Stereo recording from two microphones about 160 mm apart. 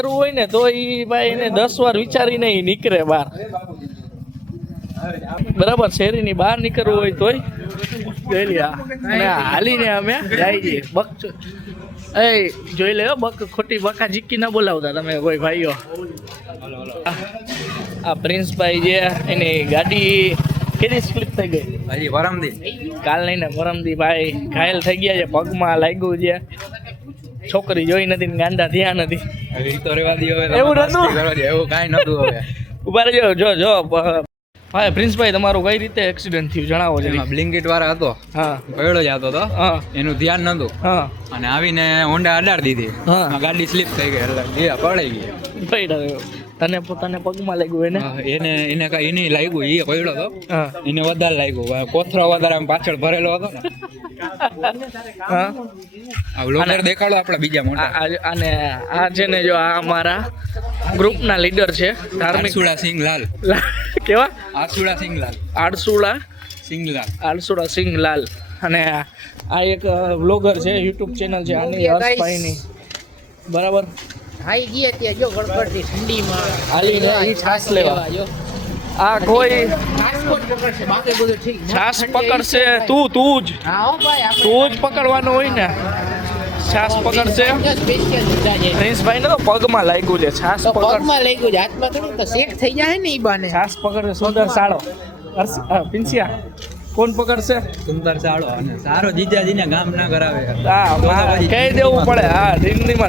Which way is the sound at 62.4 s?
85° right.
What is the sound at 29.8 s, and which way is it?
A man's voice, 50° right (ahead or behind).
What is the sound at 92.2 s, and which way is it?
Speech, 25° left (ahead or behind).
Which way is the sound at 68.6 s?
20° right (ahead or behind).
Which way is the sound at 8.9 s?
10° left (ahead or behind).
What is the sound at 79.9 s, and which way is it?
Speech, 45° left (ahead or behind).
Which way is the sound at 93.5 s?
15° right (ahead or behind).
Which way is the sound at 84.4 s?
40° right (ahead or behind).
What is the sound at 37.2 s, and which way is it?
Speech, 20° right (ahead or behind).